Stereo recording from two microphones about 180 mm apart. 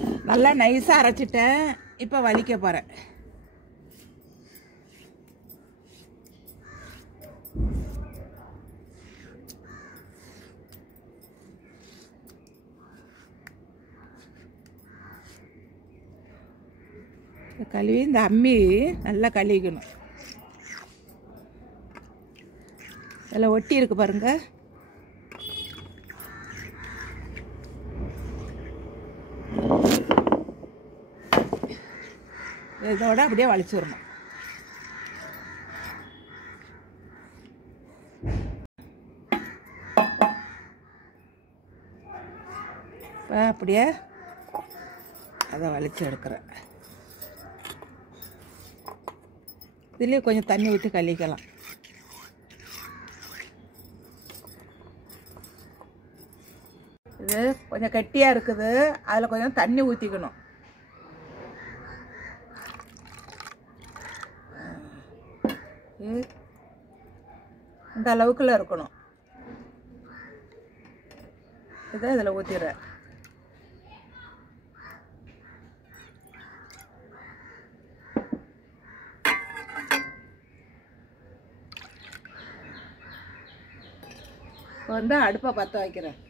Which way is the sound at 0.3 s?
50° right (ahead or behind).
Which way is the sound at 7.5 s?
40° left (ahead or behind).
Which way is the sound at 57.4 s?
5° right (ahead or behind).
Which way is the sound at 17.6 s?
65° right (ahead or behind).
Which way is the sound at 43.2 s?
70° right (ahead or behind).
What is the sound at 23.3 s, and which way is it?
Speech, 65° right (ahead or behind).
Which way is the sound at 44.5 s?
25° right (ahead or behind).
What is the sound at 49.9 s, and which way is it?
A woman's voice, 65° right (ahead or behind).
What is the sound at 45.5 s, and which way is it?
A woman's voice, 60° right (ahead or behind).